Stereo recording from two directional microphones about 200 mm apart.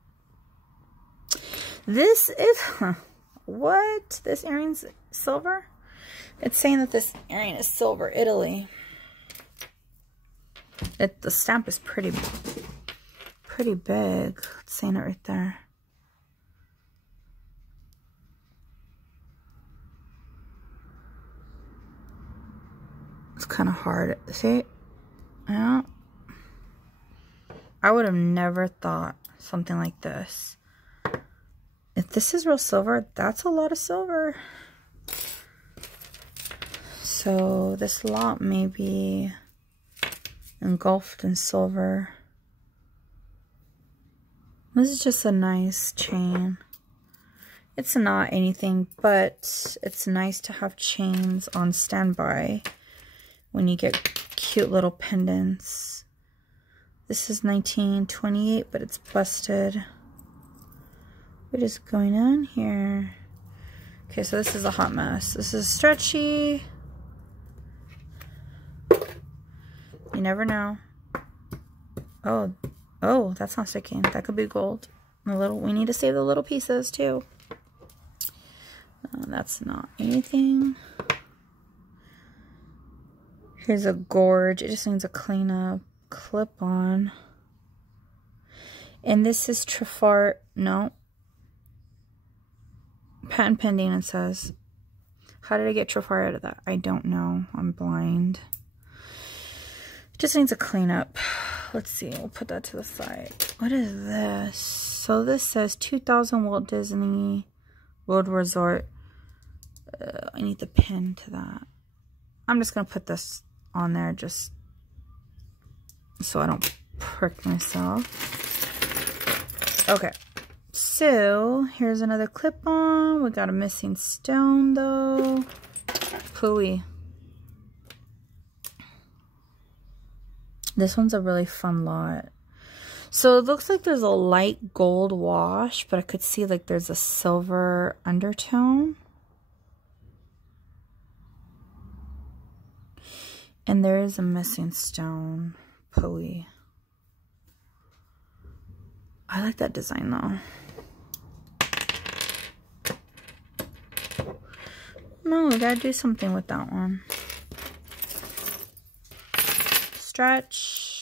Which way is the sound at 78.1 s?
20° right (ahead or behind).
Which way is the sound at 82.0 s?
15° right (ahead or behind).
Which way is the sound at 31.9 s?
15° right (ahead or behind).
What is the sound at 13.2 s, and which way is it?
Speech, 15° right (ahead or behind).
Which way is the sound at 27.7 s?
5° right (ahead or behind).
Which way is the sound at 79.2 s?
25° right (ahead or behind).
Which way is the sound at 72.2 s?
10° right (ahead or behind).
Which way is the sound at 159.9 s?
20° right (ahead or behind).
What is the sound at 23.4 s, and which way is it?
Speech, 15° right (ahead or behind).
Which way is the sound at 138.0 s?
25° right (ahead or behind).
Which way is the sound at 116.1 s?
25° right (ahead or behind).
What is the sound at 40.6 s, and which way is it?
Speech, 15° right (ahead or behind).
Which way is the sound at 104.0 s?
15° right (ahead or behind).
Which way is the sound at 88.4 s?
20° right (ahead or behind).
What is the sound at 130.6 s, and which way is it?
Speech, 20° right (ahead or behind).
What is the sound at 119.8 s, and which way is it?
Speech, 10° right (ahead or behind).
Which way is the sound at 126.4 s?
20° right (ahead or behind).